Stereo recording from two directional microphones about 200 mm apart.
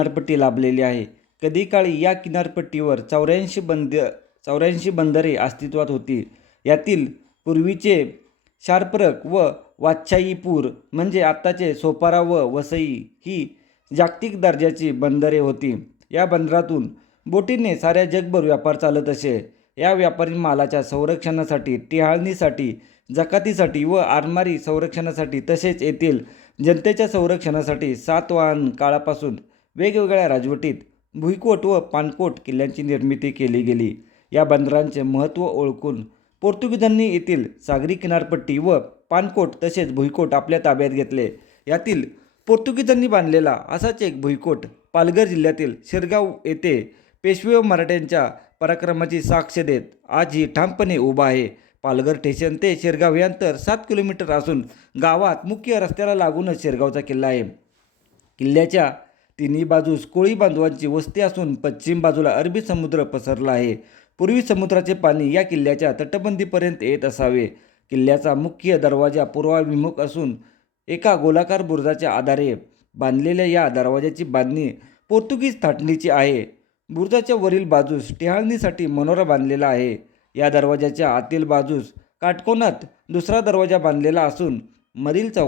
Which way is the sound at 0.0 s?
35° left (ahead or behind).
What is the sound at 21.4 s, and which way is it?
Speech, 35° left (ahead or behind).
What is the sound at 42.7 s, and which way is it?
A man's voice, 45° left (ahead or behind).